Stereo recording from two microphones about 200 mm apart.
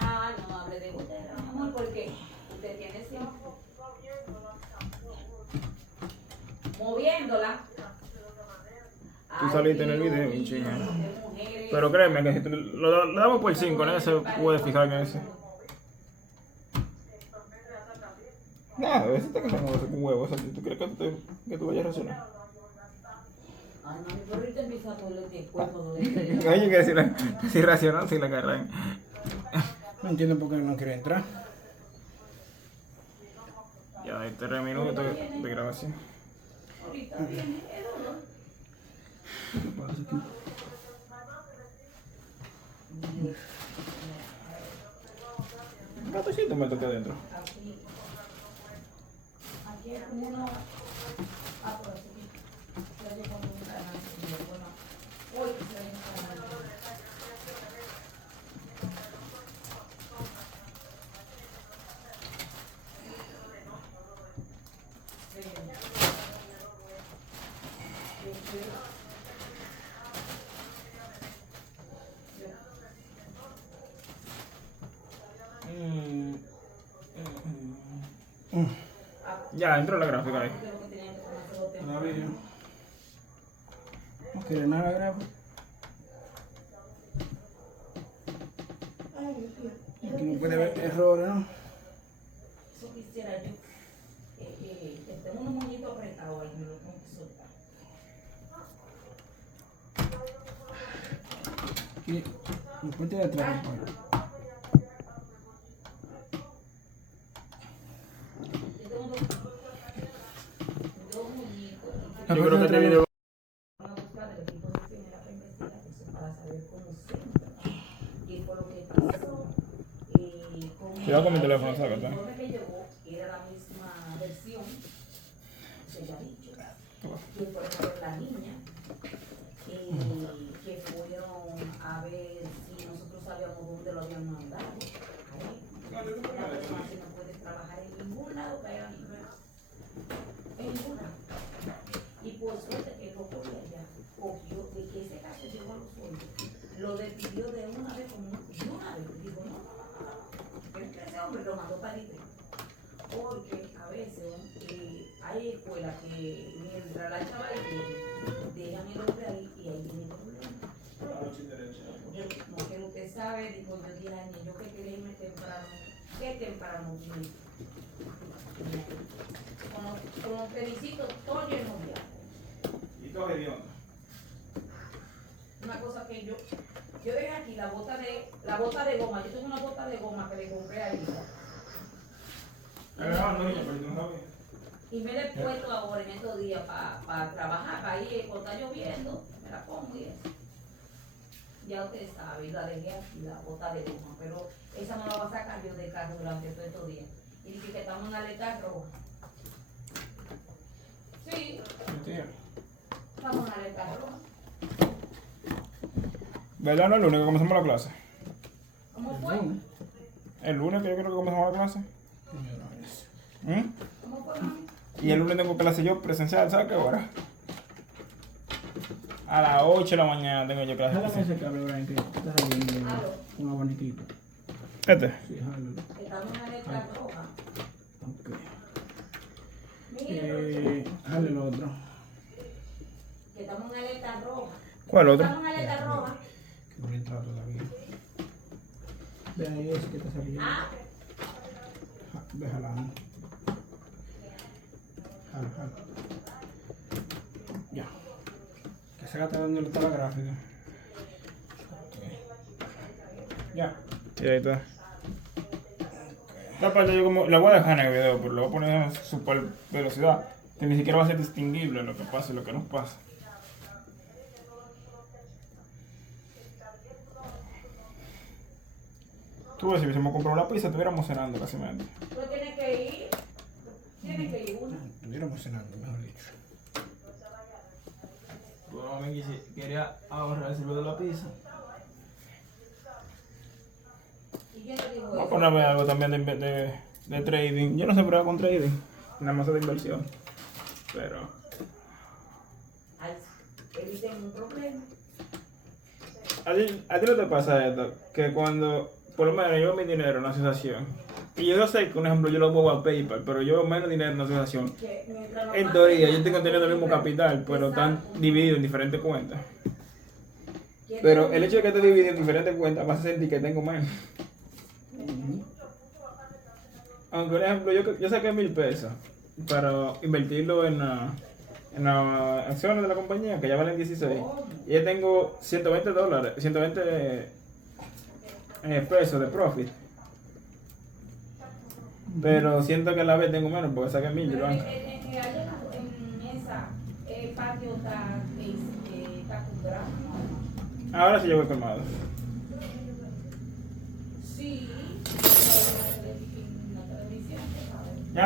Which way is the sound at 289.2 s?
15° right (ahead or behind).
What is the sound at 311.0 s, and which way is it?
Speech, 20° right (ahead or behind).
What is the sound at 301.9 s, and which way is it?
Speech, 10° right (ahead or behind).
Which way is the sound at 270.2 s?
45° right (ahead or behind).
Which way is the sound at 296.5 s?
15° right (ahead or behind).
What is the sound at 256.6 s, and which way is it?
A man's voice, 60° right (ahead or behind).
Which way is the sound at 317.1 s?
15° right (ahead or behind).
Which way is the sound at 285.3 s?
45° right (ahead or behind).